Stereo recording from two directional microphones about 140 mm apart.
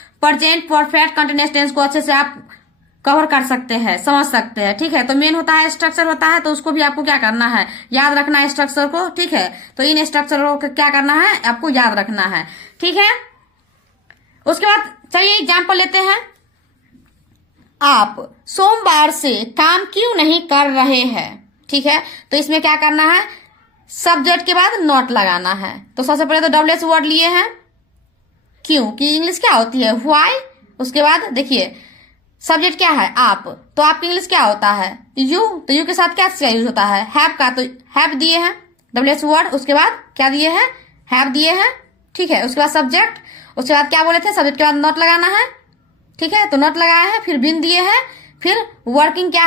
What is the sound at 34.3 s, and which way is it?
A woman's voice, 25° right (ahead or behind).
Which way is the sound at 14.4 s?
15° right (ahead or behind).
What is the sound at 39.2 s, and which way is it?
A woman's voice, 20° right (ahead or behind).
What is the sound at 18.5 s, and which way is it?
A woman's voice, 30° right (ahead or behind).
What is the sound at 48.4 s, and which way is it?
A woman's voice, 25° right (ahead or behind).